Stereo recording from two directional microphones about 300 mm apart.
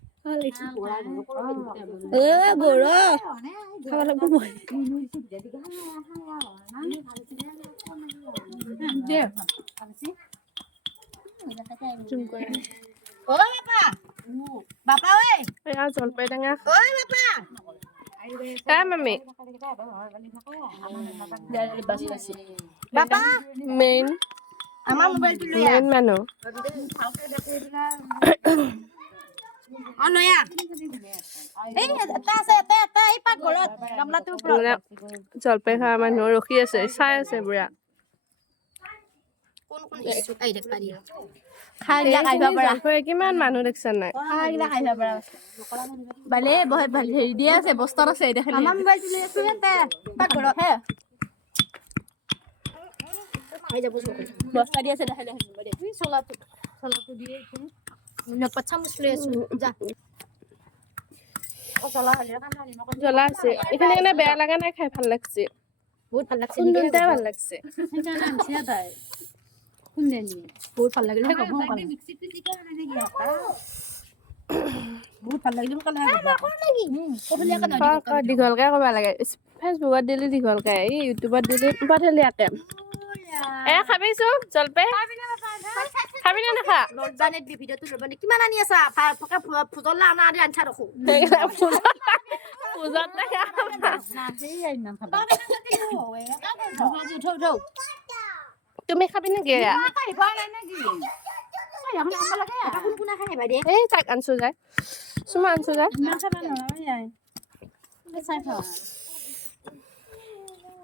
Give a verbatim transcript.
เออโบรอทำอะไรกูบ่เดี๋ยวจุ่มกันโอ้ยป้าป้าป้าเว้ยไปเอาจนไปดังอ่ะโอ้ยป้าแค่มามีป้าเมนAma mobile dulu ya. Main mana? Ano ya? Eh, ta se ta ta ipat golot. Gamla tu plot. Jolpai kha manu rokhi ase, sai ase bura. Kon kon isu ai dek pari. Khai la khai bara. Jolpai kiman manu deksan nai. Khai la khai bara. Bale bohe bale dia ase bostar ase dekhli. Ama mobile dulu ya suyente. Ipat golot he. Basta dia sudah ada hari ini. Ini solat tu, solat tu dia itu. Dapat samusle sudah. Oh solat ada kan hari ni. Solat sih. Ikan ini bear lagi nak khai palak sih. Buat palak sih. Undun teh palak sih. Jangan siapa. Undun ni. Buat palak ni kau mau palak. Mixi tu sih kan ada dia. Buat palak ni kan ada. Apa lagi? Kau beli akan ada. Kau digol kau kau palak. Facebook ada dulu digol kau. YouTube ada dulu. Empat hari ada. Eh, খাবিছো জলপে খাবি না না খা লজ্জানে video তো লবনে কিমান আনি আছা পকা ফুজলা না আদি আনছা ৰখো ফুজলা ফুজলা না দেই আই না খাবা থৌ থৌ তুমি খাবি নেকি খাই ভয় নেকি এই এখন আম লাগে কোন কোন খাই ভাই দে এই তাক আনছো যায় সুমা আনছো যায় না খাবা না এই চাই খাও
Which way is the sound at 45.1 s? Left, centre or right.
Centre.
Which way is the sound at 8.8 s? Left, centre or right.
Right.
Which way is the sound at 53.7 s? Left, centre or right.
Right.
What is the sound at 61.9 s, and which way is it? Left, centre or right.
Speech, right.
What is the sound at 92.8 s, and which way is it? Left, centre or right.
A woman's voice, centre.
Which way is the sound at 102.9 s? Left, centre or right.
Left.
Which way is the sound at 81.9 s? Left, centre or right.
Centre.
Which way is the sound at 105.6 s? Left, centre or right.
Centre.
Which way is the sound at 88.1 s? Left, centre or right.
Centre.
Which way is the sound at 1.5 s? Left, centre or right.
Centre.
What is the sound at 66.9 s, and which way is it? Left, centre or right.
A woman's voice, centre.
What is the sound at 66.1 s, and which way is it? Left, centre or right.
Speech, right.